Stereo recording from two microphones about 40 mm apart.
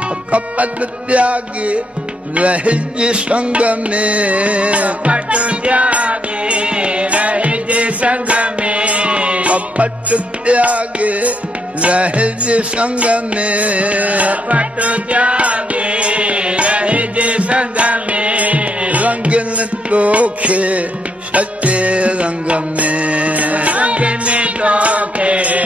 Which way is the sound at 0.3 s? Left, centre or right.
Right.